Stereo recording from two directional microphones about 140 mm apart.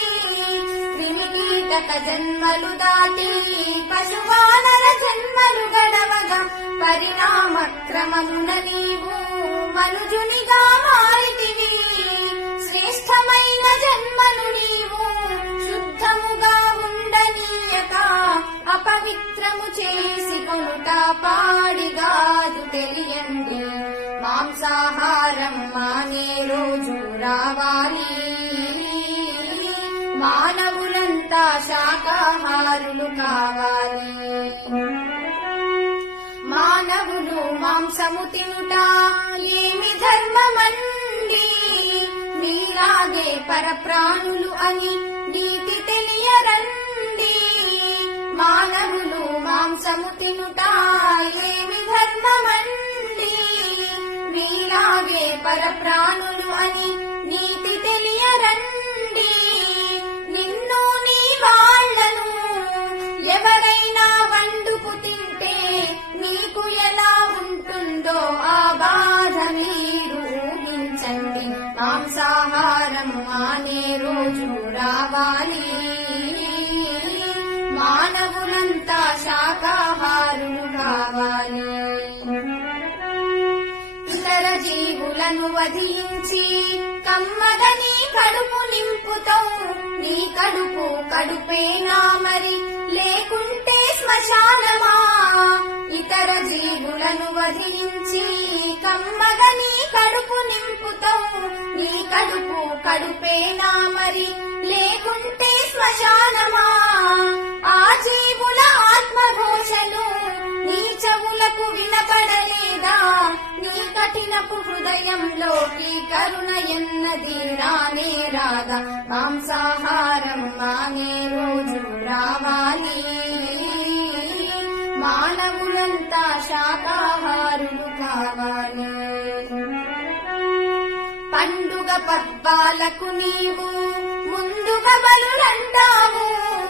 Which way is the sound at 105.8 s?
20° left (ahead or behind).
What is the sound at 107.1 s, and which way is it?
Music, 15° right (ahead or behind).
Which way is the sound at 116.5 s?
15° right (ahead or behind).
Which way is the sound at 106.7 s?
20° left (ahead or behind).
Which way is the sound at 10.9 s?
20° left (ahead or behind).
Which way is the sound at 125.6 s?
15° right (ahead or behind).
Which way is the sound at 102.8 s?
15° right (ahead or behind).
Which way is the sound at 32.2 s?
15° right (ahead or behind).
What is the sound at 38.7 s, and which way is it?
Child singing, 20° left (ahead or behind).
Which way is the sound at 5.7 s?
20° left (ahead or behind).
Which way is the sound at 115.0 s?
20° left (ahead or behind).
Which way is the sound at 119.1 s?
15° right (ahead or behind).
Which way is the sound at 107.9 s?
20° left (ahead or behind).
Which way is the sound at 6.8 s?
20° left (ahead or behind).